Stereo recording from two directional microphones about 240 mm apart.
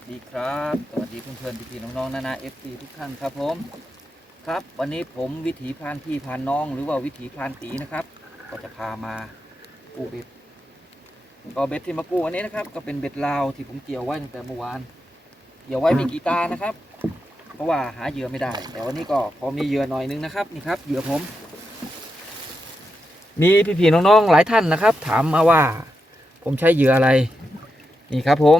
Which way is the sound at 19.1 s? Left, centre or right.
Centre.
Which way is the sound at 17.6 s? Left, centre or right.
Centre.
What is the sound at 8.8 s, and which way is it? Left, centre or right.
Speech, centre.